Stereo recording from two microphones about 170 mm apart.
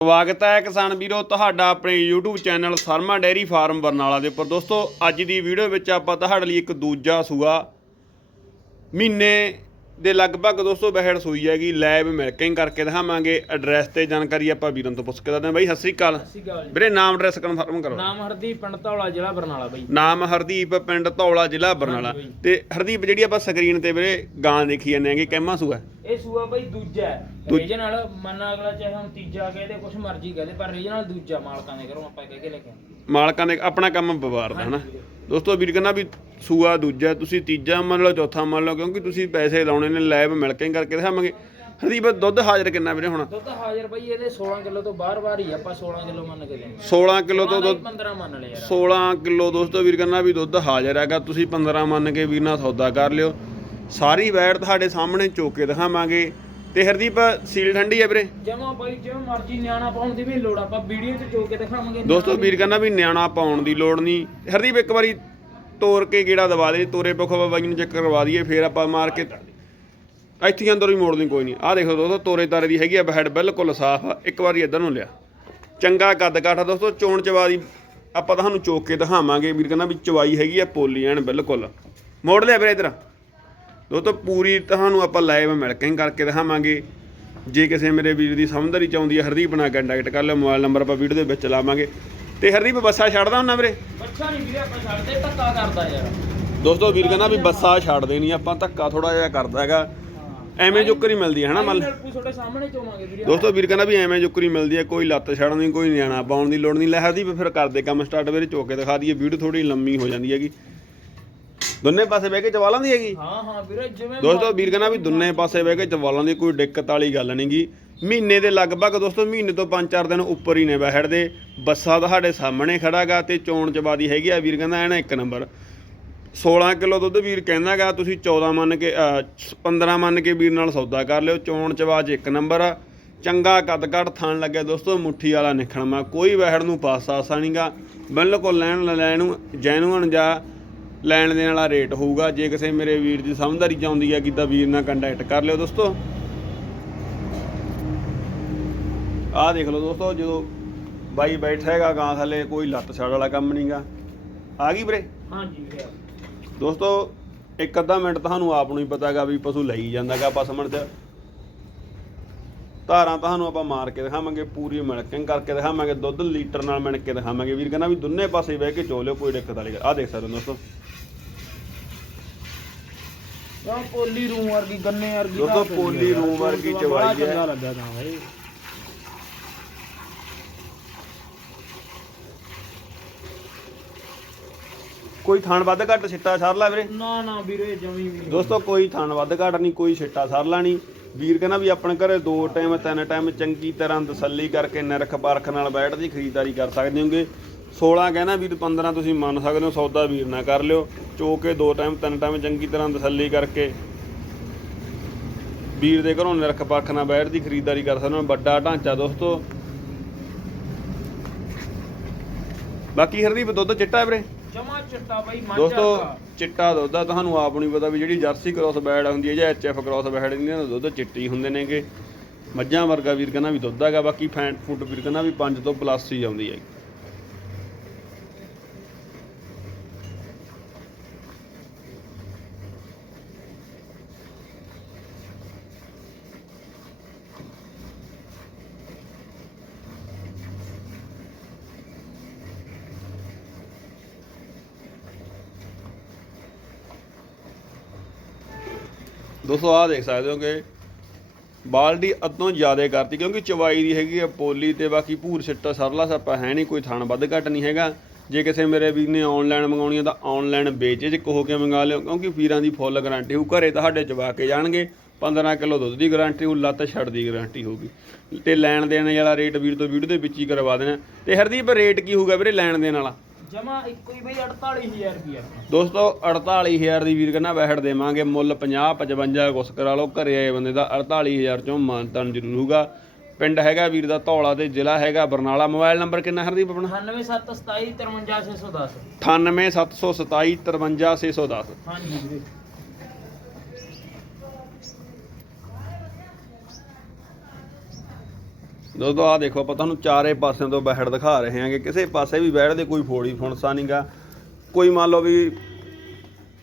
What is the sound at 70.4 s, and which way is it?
Speech, 10° left (ahead or behind).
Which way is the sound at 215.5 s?
10° left (ahead or behind).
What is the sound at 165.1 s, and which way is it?
A man's voice, 5° right (ahead or behind).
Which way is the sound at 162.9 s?
Centre (ahead or behind).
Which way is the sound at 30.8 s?
10° left (ahead or behind).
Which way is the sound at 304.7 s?
5° left (ahead or behind).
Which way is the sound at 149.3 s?
5° right (ahead or behind).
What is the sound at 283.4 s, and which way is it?
A man's voice, 5° left (ahead or behind).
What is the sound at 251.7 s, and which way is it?
A man's voice, 10° left (ahead or behind).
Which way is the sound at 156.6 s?
5° right (ahead or behind).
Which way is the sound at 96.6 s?
35° left (ahead or behind).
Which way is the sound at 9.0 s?
10° left (ahead or behind).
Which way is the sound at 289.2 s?
5° left (ahead or behind).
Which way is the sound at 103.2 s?
5° left (ahead or behind).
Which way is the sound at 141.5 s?
5° left (ahead or behind).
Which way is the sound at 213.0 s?
10° left (ahead or behind).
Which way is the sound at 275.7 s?
10° left (ahead or behind).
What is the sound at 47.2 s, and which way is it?
Speech, 5° left (ahead or behind).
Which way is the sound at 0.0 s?
5° left (ahead or behind).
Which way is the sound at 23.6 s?
5° left (ahead or behind).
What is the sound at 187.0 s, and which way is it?
A man's voice, 5° left (ahead or behind).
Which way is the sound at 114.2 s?
5° left (ahead or behind).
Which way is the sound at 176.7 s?
25° left (ahead or behind).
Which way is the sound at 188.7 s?
10° right (ahead or behind).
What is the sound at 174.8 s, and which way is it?
Speech, 25° left (ahead or behind).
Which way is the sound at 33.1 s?
5° left (ahead or behind).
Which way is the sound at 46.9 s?
5° left (ahead or behind).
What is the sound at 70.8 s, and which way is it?
A man's voice, 10° left (ahead or behind).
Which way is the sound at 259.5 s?
10° left (ahead or behind).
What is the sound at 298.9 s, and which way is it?
Speech, 5° left (ahead or behind).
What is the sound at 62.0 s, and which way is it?
Speech, 10° left (ahead or behind).